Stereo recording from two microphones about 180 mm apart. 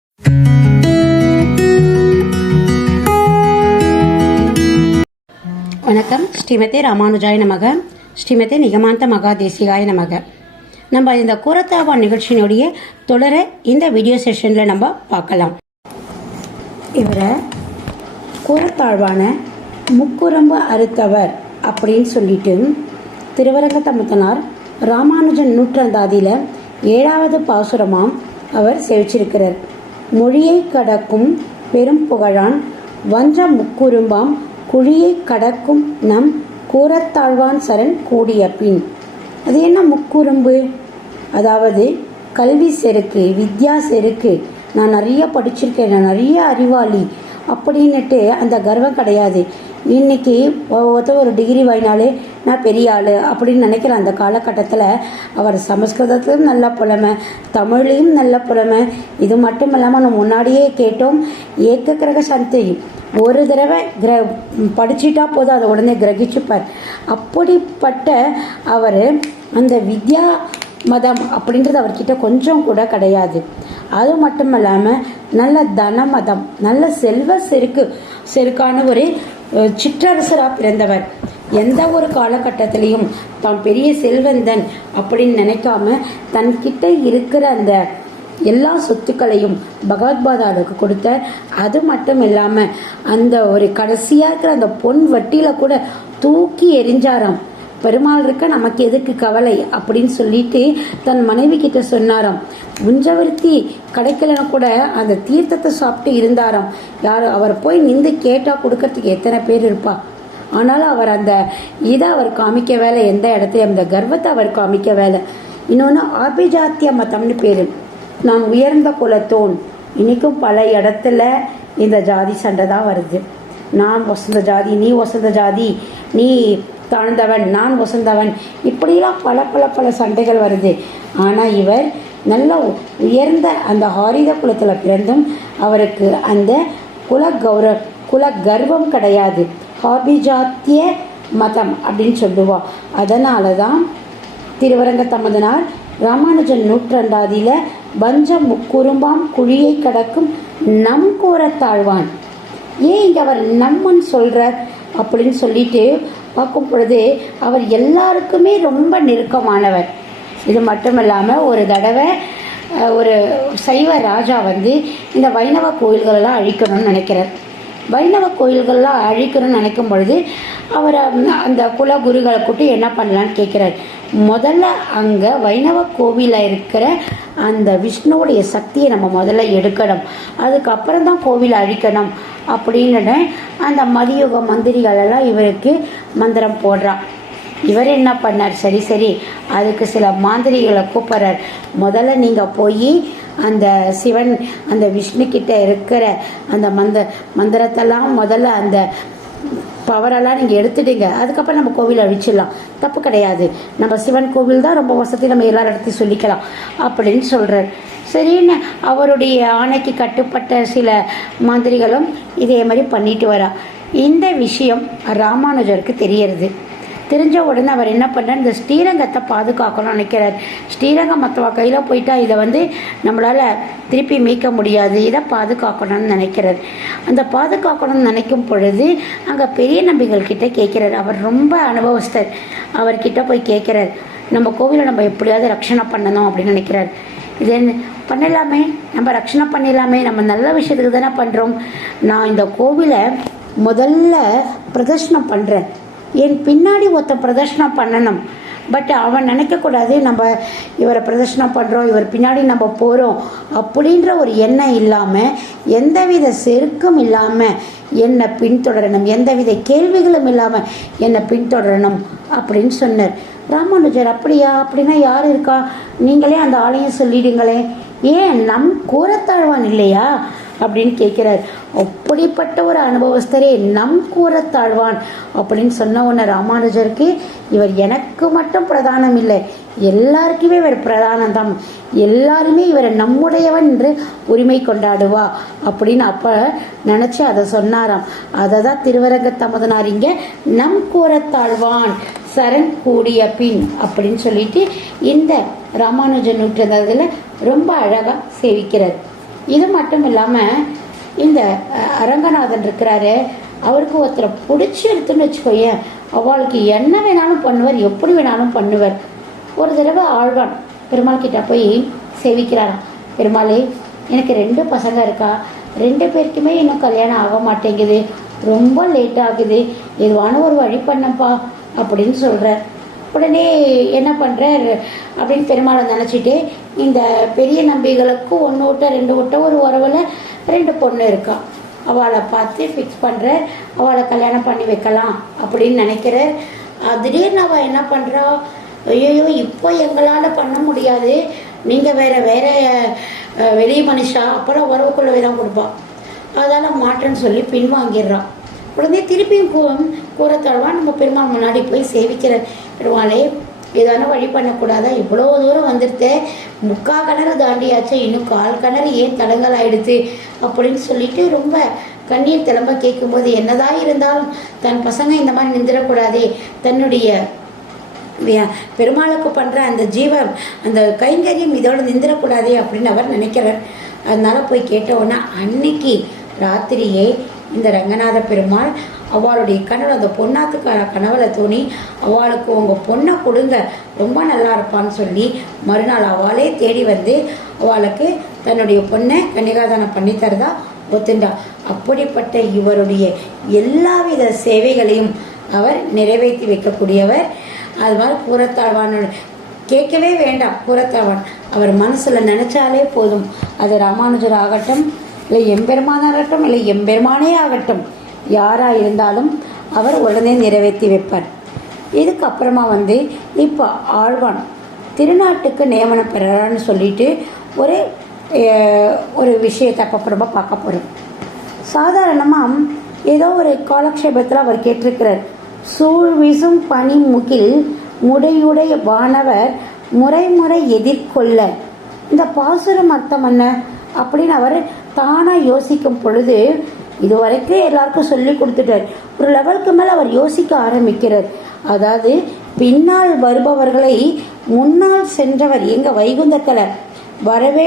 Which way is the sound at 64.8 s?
25° left (ahead or behind).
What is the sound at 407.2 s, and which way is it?
A woman's voice, 50° left (ahead or behind).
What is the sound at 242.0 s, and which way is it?
A woman's voice, 35° left (ahead or behind).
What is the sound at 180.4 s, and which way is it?
Speech, 35° left (ahead or behind).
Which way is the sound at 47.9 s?
25° left (ahead or behind).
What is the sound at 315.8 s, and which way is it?
A woman's voice, 45° left (ahead or behind).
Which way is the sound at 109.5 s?
50° left (ahead or behind).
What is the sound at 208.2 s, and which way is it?
A woman's voice, 35° left (ahead or behind).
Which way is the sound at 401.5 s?
55° left (ahead or behind).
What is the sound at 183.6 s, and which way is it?
Speech, 30° left (ahead or behind).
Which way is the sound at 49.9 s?
40° left (ahead or behind).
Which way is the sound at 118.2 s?
45° left (ahead or behind).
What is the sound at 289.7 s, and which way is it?
A woman's voice, 55° left (ahead or behind).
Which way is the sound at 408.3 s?
25° left (ahead or behind).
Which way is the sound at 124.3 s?
35° left (ahead or behind).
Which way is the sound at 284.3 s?
45° left (ahead or behind).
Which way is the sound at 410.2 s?
60° left (ahead or behind).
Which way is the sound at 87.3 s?
45° left (ahead or behind).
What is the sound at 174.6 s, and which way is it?
Speech, 35° left (ahead or behind).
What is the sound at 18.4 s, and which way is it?
A woman's voice, 30° left (ahead or behind).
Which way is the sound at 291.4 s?
55° left (ahead or behind).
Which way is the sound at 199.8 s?
45° left (ahead or behind).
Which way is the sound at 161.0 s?
30° left (ahead or behind).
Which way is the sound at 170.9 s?
35° left (ahead or behind).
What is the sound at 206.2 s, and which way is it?
A woman's voice, 25° left (ahead or behind).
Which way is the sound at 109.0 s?
25° left (ahead or behind).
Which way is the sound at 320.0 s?
45° left (ahead or behind).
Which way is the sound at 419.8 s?
40° left (ahead or behind).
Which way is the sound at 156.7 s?
30° left (ahead or behind).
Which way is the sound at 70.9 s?
25° left (ahead or behind).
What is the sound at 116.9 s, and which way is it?
A woman's voice, 45° left (ahead or behind).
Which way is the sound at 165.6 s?
35° left (ahead or behind).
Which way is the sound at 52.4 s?
30° left (ahead or behind).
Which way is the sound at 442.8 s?
30° left (ahead or behind).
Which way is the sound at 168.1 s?
35° left (ahead or behind).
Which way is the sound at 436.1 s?
15° left (ahead or behind).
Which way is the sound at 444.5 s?
50° left (ahead or behind).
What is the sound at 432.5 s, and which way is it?
A woman's voice, 15° left (ahead or behind).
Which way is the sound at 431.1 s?
35° left (ahead or behind).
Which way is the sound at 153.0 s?
20° left (ahead or behind).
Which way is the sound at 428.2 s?
15° left (ahead or behind).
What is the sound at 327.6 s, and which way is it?
A woman's voice, 55° left (ahead or behind).